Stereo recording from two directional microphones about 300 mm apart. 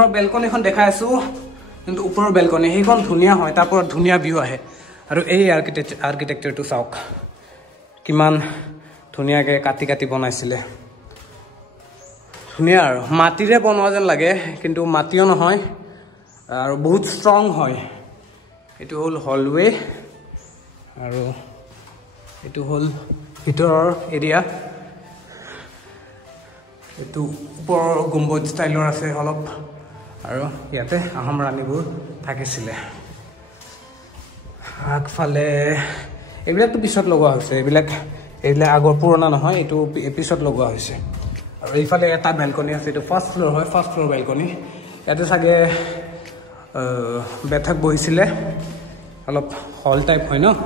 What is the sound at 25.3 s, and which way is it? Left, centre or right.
Music, centre.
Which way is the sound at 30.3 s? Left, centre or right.
Centre.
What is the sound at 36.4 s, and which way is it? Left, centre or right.
A man's voice, centre.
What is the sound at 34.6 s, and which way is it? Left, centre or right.
Speech, centre.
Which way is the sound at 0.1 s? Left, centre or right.
Centre.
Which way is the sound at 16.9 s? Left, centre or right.
Centre.